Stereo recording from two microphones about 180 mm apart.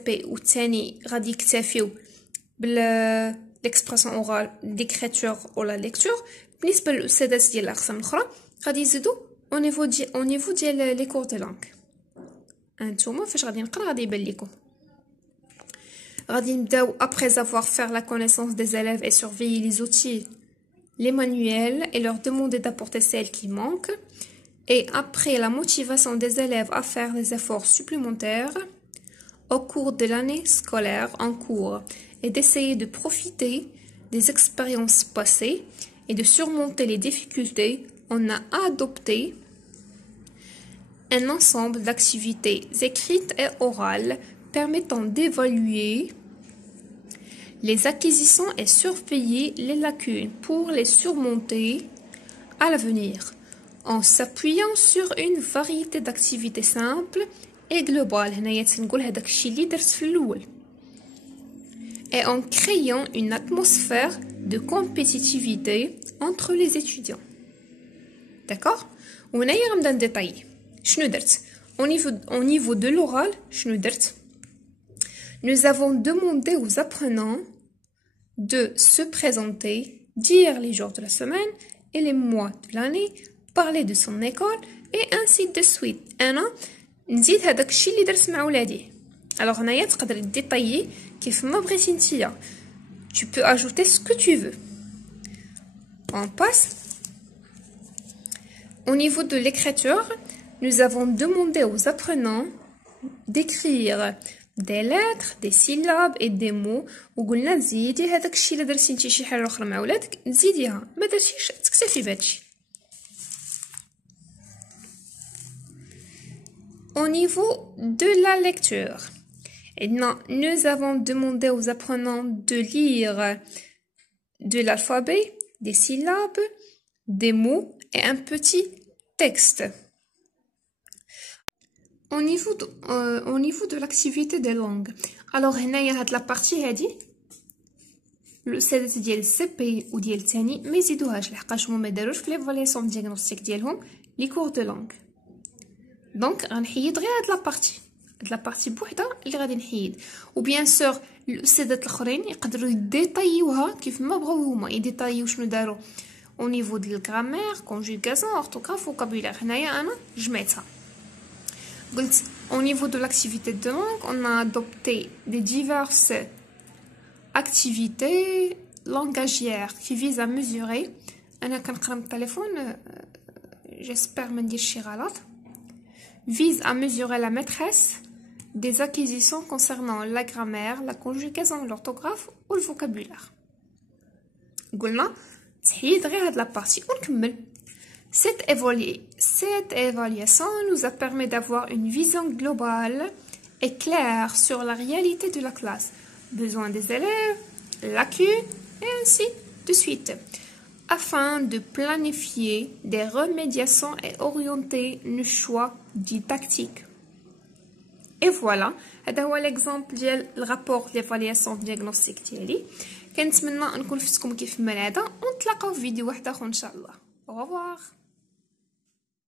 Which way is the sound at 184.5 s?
10° right (ahead or behind).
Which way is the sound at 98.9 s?
Centre (ahead or behind).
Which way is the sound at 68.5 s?
5° right (ahead or behind).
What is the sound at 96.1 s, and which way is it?
A woman's voice, 5° right (ahead or behind).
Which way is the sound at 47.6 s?
Centre (ahead or behind).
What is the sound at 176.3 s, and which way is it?
A woman's voice, centre (ahead or behind).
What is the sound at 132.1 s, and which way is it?
A woman's voice, centre (ahead or behind).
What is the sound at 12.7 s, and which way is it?
Speech, centre (ahead or behind).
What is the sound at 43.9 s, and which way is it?
A woman's voice, 10° right (ahead or behind).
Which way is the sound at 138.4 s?
10° right (ahead or behind).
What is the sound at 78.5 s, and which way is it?
A woman's voice, centre (ahead or behind).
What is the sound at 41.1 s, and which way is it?
A woman's voice, 5° left (ahead or behind).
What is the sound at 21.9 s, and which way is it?
A woman's voice, centre (ahead or behind).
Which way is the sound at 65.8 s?
10° right (ahead or behind).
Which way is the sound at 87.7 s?
10° right (ahead or behind).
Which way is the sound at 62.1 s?
Centre (ahead or behind).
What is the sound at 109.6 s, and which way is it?
A woman's voice, 5° right (ahead or behind).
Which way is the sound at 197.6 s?
5° right (ahead or behind).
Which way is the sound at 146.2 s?
Centre (ahead or behind).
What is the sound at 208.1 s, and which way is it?
A woman's voice, 10° right (ahead or behind).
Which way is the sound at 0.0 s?
Centre (ahead or behind).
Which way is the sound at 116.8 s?
Centre (ahead or behind).